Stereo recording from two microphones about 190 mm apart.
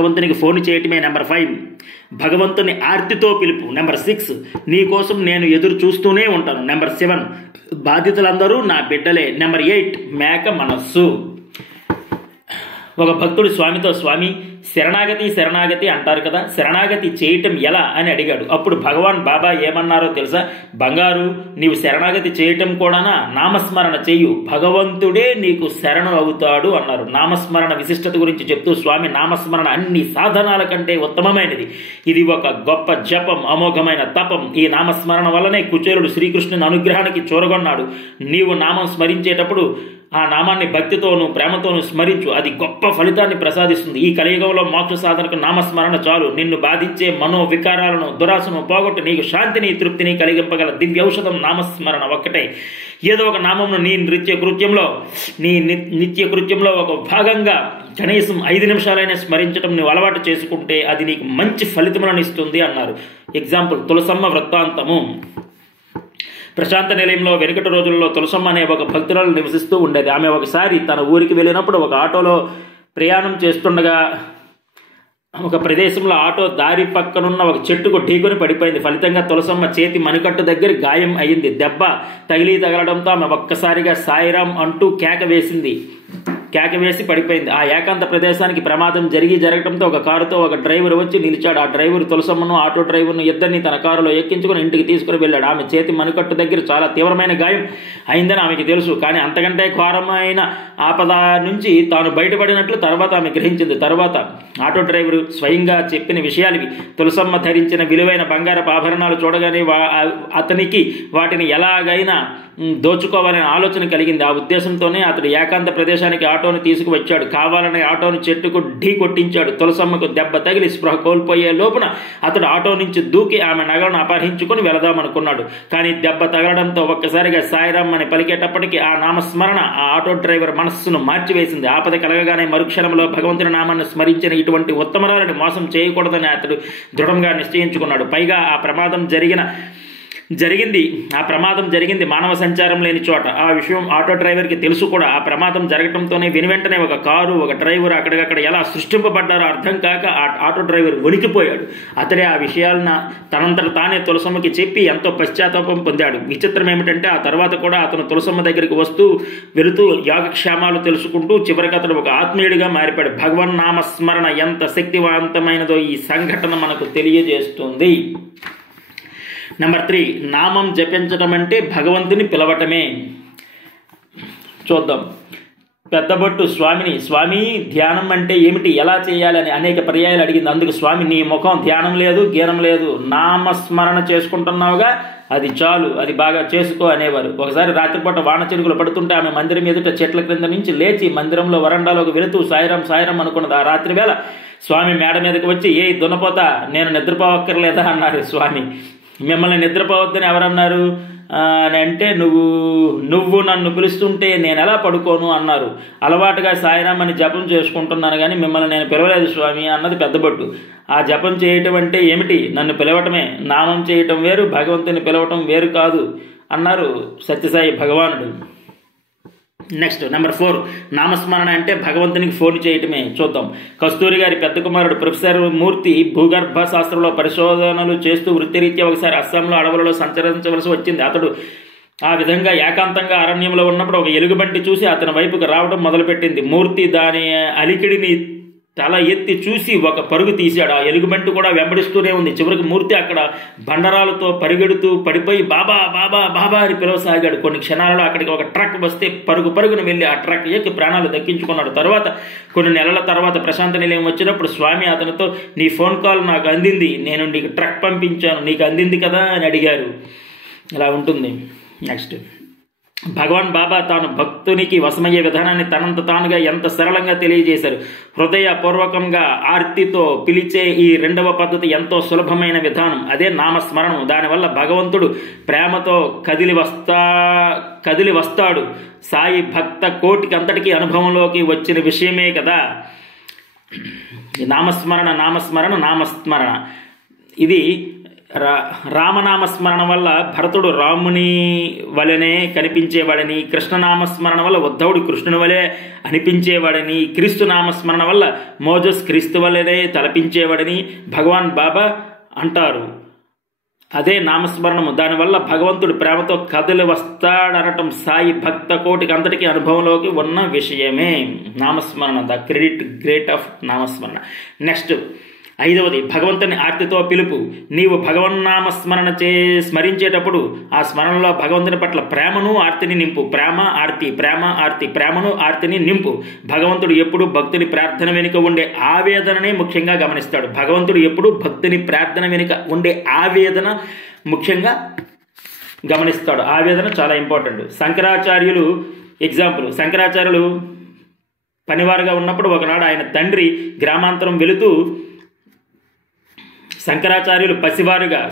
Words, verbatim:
భగవంతునికి ఫోన్ చేయటమే number five. భగవంతుని ఆర్తితో పిలుపు నెంబర్ సిక్స్. నీ కోసం నేను ఎదురు చూస్తూనే ఉంటాను నెంబర్ సెవెన్. బాధితులందరూ నా బిడ్డలే నెంబర్ ఎయిట్. మేక మనస్సు. ఒక భక్తుడు స్వామితో, స్వామి శరణాగతి శరణాగతి అంటారు కదా, శరణాగతి చేయటం ఎలా అని అడిగాడు. అప్పుడు భగవాన్ బాబా ఏమన్నారో తెలుసా? బంగారు, నీవు శరణాగతి చేయటం కూడానా? నామస్మరణ చెయ్యు, భగవంతుడే నీకు శరణం అవుతాడు అన్నారు. నామస్మరణ విశిష్టత గురించి చెప్తూ స్వామి నామస్మరణ అన్ని సాధనాల కంటే ఉత్తమమైనది. ఇది ఒక గొప్ప జపం, అమోఘమైన తపం. ఈ నామస్మరణ వల్లనే కుచేలుడు శ్రీకృష్ణుని అనుగ్రహానికి చూరగొన్నాడు. నీవు నామం స్మరించేటప్పుడు ఆ నామాన్ని భక్తితోనూ ప్రేమతోనూ స్మరించు, అది గొప్ప ఫలితాన్ని ప్రసాదిస్తుంది. ఈ కలియుగంలో మోక్ష సాధనకు నామస్మరణ చాలు. నిన్ను బాధించే మనో వికారాలను, దురాశను పోగొట్టి నీకు శాంతిని, తృప్తిని కలిగింపగల దివ్య ఔషధం నామస్మరణ ఒక్కటే. ఏదో ఒక నామమును నీ నిత్య కృత్యంలో నీ నిత్య కృత్యంలో ఒక భాగంగా కనీసం ఐదు నిమిషాలైనా స్మరించడం నువ్వు అలవాటు చేసుకుంటే అది నీకు మంచి ఫలితములను ఇస్తుంది అన్నారు. ఎగ్జాంపుల్ తులసమ్మ వృత్తాంతము. ప్రశాంత నిలయంలో వెనుకటి రోజుల్లో తులసమ్మ అనే ఒక భక్తురాలు నివసిస్తూ ఉండేది. ఆమె ఒకసారి తన ఊరికి వెళ్ళినప్పుడు ఒక ఆటోలో ప్రయాణం చేస్తుండగా ఒక ప్రదేశంలో ఆటో దారి పక్కనున్న ఒక చెట్టుకు ఢీకొని పడిపోయింది. ఫలితంగా తులసమ్మ చేతి మణికట్టు దగ్గర గాయం అయింది. దెబ్బ తగిలి తగలడంతో ఆమె ఒక్కసారిగా సాయిరాం అంటూ కేక వేసింది. కేక వేసి పడిపోయింది. ఆ ఏకాంత ప్రదేశానికి ప్రమాదం జరిగి జరగడంతో ఒక కారుతో ఒక డ్రైవర్ వచ్చి నిలిచాడు. ఆ డ్రైవర్ తులసమ్మను, ఆటో డ్రైవర్ను ఇద్దరిని తన కారులో ఎక్కించుకుని ఇంటికి తీసుకుని వెళ్ళాడు. ఆమె చేతి మణికట్టు దగ్గర చాలా తీవ్రమైన గాయం అయిందని ఆమెకి తెలుసు. కానీ అంతకంటే ఘోరమైన ఆపద నుంచి తాను బయటపడినట్లు తర్వాత ఆమె గ్రహించింది. తర్వాత ఆటో డ్రైవర్ స్వయంగా చెప్పిన విషయాలు తులసమ్మ ధరించిన విలువైన బంగారపు ఆభరణాలు చూడగానే అతనికి వాటిని ఎలాగైనా దోచుకోవాలనే ఆలోచన కలిగింది. ఆ ఉద్దేశంతోనే అతడు ఏకాంత ప్రదేశానికి ఆటోను తీసుకువచ్చాడు. కావాలనే ఆటోను చెట్టుకు ఢీ కొట్టించాడు. తులసమ్మకు దెబ్బ తగిలి స్పృహ కోల్పోయే లోపున అతడు ఆటో నుంచి దూకి ఆమె నగలను అపహరించుకొని వెళదామనుకున్నాడు. కానీ దెబ్బ తగలడంతో ఒక్కసారిగా సాయిరామ్ అని పలికేటప్పటికీ ఆ నామస్మరణ ఆ ఆటో డ్రైవర్ మనస్సును మార్చివేసింది. ఆపద కలగగానే మరుక్షణంలో భగవంతుని నామాన్ని స్మరించిన ఇటువంటి ఉత్తమరాలని మోసం చేయకూడదని అతడు దృఢంగా నిశ్చయించుకున్నాడు. పైగా ఆ ప్రమాదం జరిగిన జరిగింది ఆ ప్రమాదం జరిగింది మానవ సంచారం లేని చోట. ఆ విషయం ఆటో డ్రైవర్కి తెలుసు కూడా. ఆ ప్రమాదం జరగడంతోనే వెను వెంటనే ఒక కారు, ఒక డ్రైవర్ అక్కడికక్కడ ఎలా సృష్టింపబడ్డారో అర్థం కాక ఆ ఆటో డ్రైవర్ వణికిపోయాడు. అతడే ఆ విషయాలను తనంతట తానే తులసమ్మకి చెప్పి ఎంతో పశ్చాత్తాపం పొందాడు. విచిత్రం ఏమిటంటే ఆ తర్వాత కూడా అతను తులసమ్మ దగ్గరికి వస్తూ వెళుతూ యోగక్షేమాలు తెలుసుకుంటూ చివరికి అతడు ఒక ఆత్మీయుడిగా మారిపోయాడు. భగవన్ నామస్మరణ ఎంత శక్తివంతమైనదో ఈ సంఘటన మనకు తెలియజేస్తుంది. నెంబర్ త్రీ, నామం జపించడం అంటే భగవంతుని పిలవటమే. చూద్దాం. పెద్దబొట్టు స్వామిని, స్వామి ధ్యానం అంటే ఏమిటి, ఎలా చేయాలని అనేక పర్యాయాలు అడిగింది. అందుకు స్వామి, నీ ముఖం ధ్యానం లేదు, గీనం లేదు, నామస్మరణ చేసుకుంటున్నావుగా, అది చాలు, అది బాగా చేసుకో అనేవారు. ఒకసారి రాత్రిపూట వాన చినుకులు పడుతుంటే ఆమె మందిరం ఎదుట చెట్ల క్రింద నుంచి లేచి మందిరంలో వరండాలోకి వెళుతూ సాయిరాం సాయిరాం అనుకున్నది. ఆ రాత్రి వేళ స్వామి మేడ మీదకి వచ్చి, ఏ దున్నపోతా, నేను నిద్రపోవక్కర్లేదా అన్నారు స్వామి. మిమ్మల్ని నిద్రపోవద్దని ఎవరన్నారు అని అంటే, నువ్వు నువ్వు నన్ను పిలుస్తుంటే నేను ఎలా పడుకోను అన్నారు. అలవాటుగా సాయిరాం అని జపం చేసుకుంటున్నాను కానీ మిమ్మల్ని నేను పిలవలేదు స్వామి అన్నది పెద్దబొట్టు. ఆ జపం చేయటం అంటే ఏమిటి, నన్ను పిలవటమే, నామం చేయటం వేరు, భగవంతుని పిలవటం వేరు కాదు అన్నారు సత్యసాయి భగవానుడు. నెక్స్ట్ నెంబర్ ఫోర్, నామస్మరణ అంటే భగవంతునికి ఫోన్ చేయటమే. చూద్దాం. కస్తూరి గారి పెద్ద కుమారుడు ప్రొఫెసర్ మూర్తి భూగర్భ శాస్త్రంలో పరిశోధనలు చేస్తూ వృత్తిరీత్యా ఒకసారి అస్సాంలో అడవులలో సంచరించవలసి వచ్చింది. అతడు ఆ విధంగా ఏకాంతంగా అరణ్యంలో ఉన్నప్పుడు ఒక ఎలుగుబంటి చూసి అతని వైపుకు రావడం మొదలుపెట్టింది. మూర్తి దాని అలికిడిని తల ఎత్తి చూసి ఒక పరుగు తీశాడు. ఆ ఎలుగుబంటి కూడా వెంబడిస్తూనే ఉంది. చివరికి మూర్తి అక్కడ బండరాలతో పరిగెడుతూ పడిపోయి బాబా బాబా బాబా అని పిలవసాగాడు. కొన్ని క్షణాలలో అక్కడికి ఒక ట్రక్ వస్తే పరుగు పరుగును వెళ్ళి ఆ ట్రక్ ఎక్కి ప్రాణాలు దక్కించుకున్నాడు. తర్వాత కొన్ని నెలల తర్వాత ప్రశాంత నిలయం వచ్చినప్పుడు స్వామి అతనితో, నీ ఫోన్ కాల్ నాకు అందింది, నేను నీకు ట్రక్ పంపించాను, నీకు అందింది కదా అని అడిగారు. ఇలా ఉంటుంది. నెక్స్ట్, భగవాన్ బాబా తాను భక్తునికి వశమయ్యే విధానాన్ని తనంత తానుగా ఎంత సరళంగా తెలియజేశారు. హృదయపూర్వకంగా ఆర్తితో పిలిచే ఈ రెండవ పద్ధతి ఎంతో సులభమైన విధానం, అదే నామస్మరణం. దానివల్ల భగవంతుడు ప్రేమతో కదిలి వస్తా కదిలి వస్తాడు. సాయి భక్త కోటికి అంతటికీ అనుభవంలోకి వచ్చిన విషయమే కదా నామస్మరణ. నామస్మరణ నామస్మరణ ఇది రా రామనామస్మరణ వల్ల భరతుడు రాముని వలనే కనిపించేవాడని, కృష్ణనామస్మరణ వల్ల ఉద్ధవుడు కృష్ణుని వలె అనిపించేవాడని, క్రీస్తు నామస్మరణ వల్ల మోజస్ క్రీస్తు వలనే తలపించేవాడని భగవాన్ బాబా అంటారు. అదే నామస్మరణము. దానివల్ల భగవంతుడు ప్రేమతో కదిలి వస్తాడనటం సాయి భక్త కోటికి అంతటికీ అనుభవంలోకి ఉన్న విషయమే. నామస్మరణ, ద క్రెడిట్ గ్రేట్ ఆఫ్ నామస్మరణ. నెక్స్ట్ ఐదవది, భగవంతుని ఆర్తితో పిలుపు. నీవు భగవన్నామస్మరణ చే స్మరించేటప్పుడు ఆ స్మరణలో భగవంతుని పట్ల ప్రేమను ఆర్తిని నింపు. ప్రేమ ఆర్తి, ప్రేమ ఆర్తి, ప్రేమను ఆర్తిని నింపు. భగవంతుడు ఎప్పుడు భక్తుని ప్రార్థన వెనుక ఉండే ఆవేదననే ముఖ్యంగా గమనిస్తాడు. భగవంతుడు ఎప్పుడు భక్తుని ప్రార్థన వెనుక ఉండే ఆవేదన ముఖ్యంగా గమనిస్తాడు. ఆవేదన చాలా ఇంపార్టెంట్. శంకరాచార్యులు ఎగ్జాంపుల్. శంకరాచార్యులు పనివారుగా ఉన్నప్పుడు ఒకనాడు ఆయన తండ్రి గ్రామాంతరం వెళుతూ శంకరాచార్యులు పసివారుగా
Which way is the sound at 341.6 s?
35° left (ahead or behind).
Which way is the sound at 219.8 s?
40° left (ahead or behind).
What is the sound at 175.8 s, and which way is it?
Speech, 30° left (ahead or behind).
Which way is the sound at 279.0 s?
35° left (ahead or behind).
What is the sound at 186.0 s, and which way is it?
A man's voice, 25° left (ahead or behind).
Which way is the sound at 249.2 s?
40° left (ahead or behind).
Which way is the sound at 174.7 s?
25° left (ahead or behind).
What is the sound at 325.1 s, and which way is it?
Speech, 35° left (ahead or behind).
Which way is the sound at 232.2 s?
35° left (ahead or behind).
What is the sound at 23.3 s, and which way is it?
A man's voice, 30° left (ahead or behind).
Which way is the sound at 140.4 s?
40° left (ahead or behind).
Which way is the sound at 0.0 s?
35° left (ahead or behind).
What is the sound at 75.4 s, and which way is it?
A man's voice, 30° left (ahead or behind).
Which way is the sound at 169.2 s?
40° left (ahead or behind).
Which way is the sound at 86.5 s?
35° left (ahead or behind).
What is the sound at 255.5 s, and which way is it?
A man's voice, 35° left (ahead or behind).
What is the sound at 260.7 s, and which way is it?
A man's voice, 35° left (ahead or behind).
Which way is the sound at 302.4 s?
35° left (ahead or behind).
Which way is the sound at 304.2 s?
35° left (ahead or behind).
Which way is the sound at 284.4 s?
35° left (ahead or behind).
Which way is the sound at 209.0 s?
30° left (ahead or behind).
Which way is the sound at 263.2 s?
35° left (ahead or behind).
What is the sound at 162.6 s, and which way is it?
A man's voice, 40° left (ahead or behind).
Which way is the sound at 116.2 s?
30° left (ahead or behind).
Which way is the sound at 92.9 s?
25° left (ahead or behind).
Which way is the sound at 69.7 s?
20° left (ahead or behind).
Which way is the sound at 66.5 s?
40° left (ahead or behind).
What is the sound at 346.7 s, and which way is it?
Speech, 35° left (ahead or behind).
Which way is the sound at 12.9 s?
30° left (ahead or behind).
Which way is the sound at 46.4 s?
35° left (ahead or behind).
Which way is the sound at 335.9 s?
30° left (ahead or behind).